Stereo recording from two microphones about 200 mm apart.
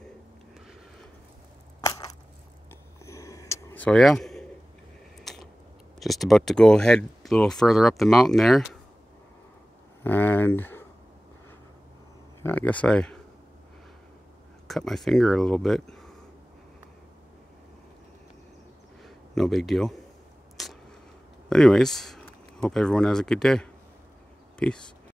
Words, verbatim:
So yeah, just about to go ahead a little further up the mountain there, and yeah, I guess I cut my finger a little bit. No big deal. Anyways, hope everyone has a good day. Peace.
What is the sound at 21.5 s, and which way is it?
Speech, 5° left (ahead or behind).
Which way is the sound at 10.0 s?
10° left (ahead or behind).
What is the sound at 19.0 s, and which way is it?
A man's voice, centre (ahead or behind).